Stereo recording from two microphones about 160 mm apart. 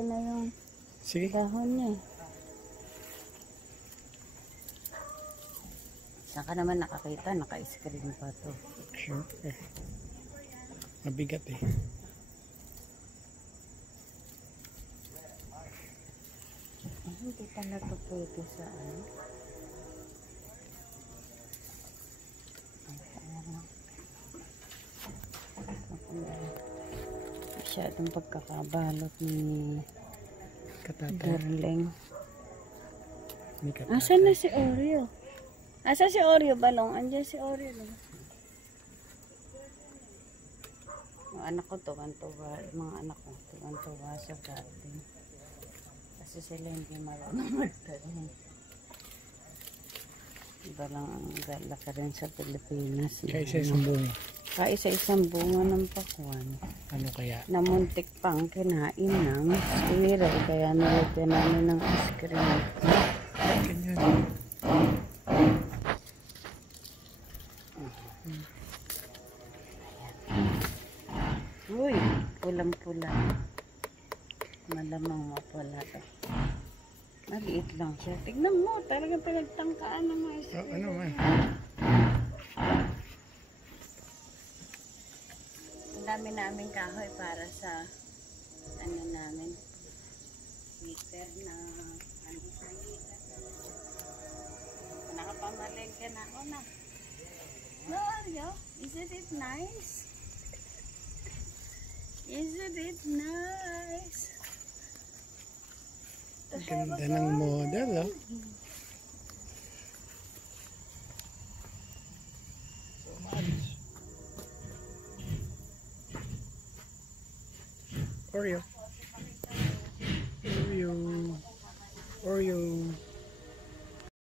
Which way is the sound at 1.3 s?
45° right (ahead or behind).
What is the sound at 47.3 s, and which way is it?
Speech, 25° right (ahead or behind).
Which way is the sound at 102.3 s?
5° left (ahead or behind).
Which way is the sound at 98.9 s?
10° left (ahead or behind).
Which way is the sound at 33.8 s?
35° right (ahead or behind).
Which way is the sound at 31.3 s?
15° right (ahead or behind).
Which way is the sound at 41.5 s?
15° right (ahead or behind).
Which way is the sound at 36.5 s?
20° right (ahead or behind).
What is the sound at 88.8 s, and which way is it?
Speech, 40° left (ahead or behind).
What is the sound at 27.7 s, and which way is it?
A woman's voice, 35° right (ahead or behind).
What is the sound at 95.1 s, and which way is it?
Speech, 10° left (ahead or behind).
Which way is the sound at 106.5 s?
Centre (ahead or behind).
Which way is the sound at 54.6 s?
30° right (ahead or behind).